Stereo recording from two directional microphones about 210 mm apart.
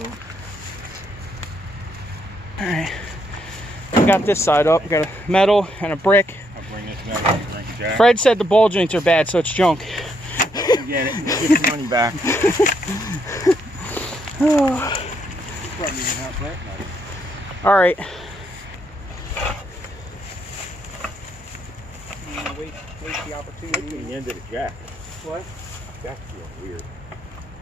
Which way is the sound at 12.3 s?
10° left (ahead or behind).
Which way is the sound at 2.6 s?
Centre (ahead or behind).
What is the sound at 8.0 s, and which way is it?
Speech, 5° left (ahead or behind).